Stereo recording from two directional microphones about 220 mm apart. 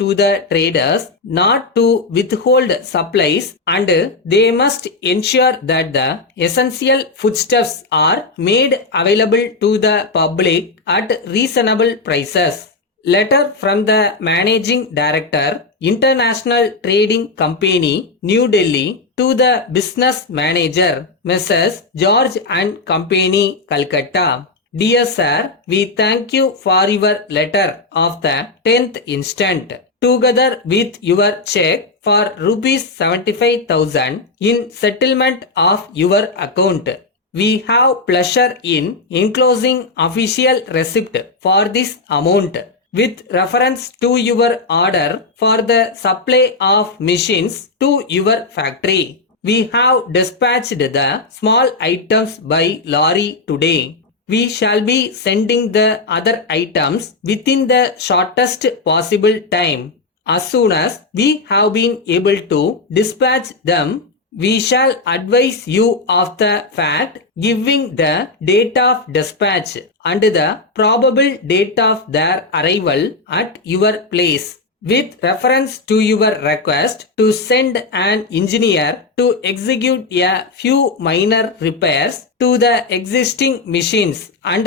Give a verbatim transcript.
to the traders not to withhold supplies, and they must ensure that the essential foodstuffs are made available to the public at reasonable prices. Letter from the Managing Director, International Trading Company, New Delhi, to the Business Manager, Messrs George and Company, Calcutta. Dear Sir, we thank you for your letter of the tenth instant, together with your check for rupees seventy-five thousand in settlement of your account. We have pleasure in enclosing official receipt for this amount with reference to your order for the supply of machines to your factory. We have dispatched the small items by lorry today. We shall be sending the other items within the shortest possible time. As soon as we have been able to dispatch them, we shall advise you of the fact, giving the date of dispatch and the probable date of their arrival at your place. With reference to your request to send an engineer to execute a few minor repairs to the existing machines and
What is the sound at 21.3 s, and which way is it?
Speech, 50° left (ahead or behind).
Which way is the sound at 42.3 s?
50° left (ahead or behind).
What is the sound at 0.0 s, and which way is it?
Speech, 50° left (ahead or behind).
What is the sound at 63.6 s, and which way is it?
Speech, 50° left (ahead or behind).